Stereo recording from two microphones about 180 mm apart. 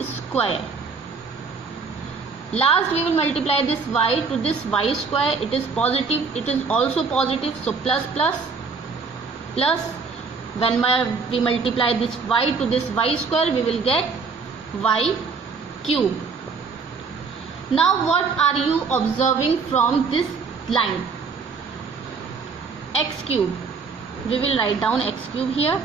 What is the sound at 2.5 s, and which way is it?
A woman's voice, 35° left (ahead or behind).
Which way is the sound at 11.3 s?
30° left (ahead or behind).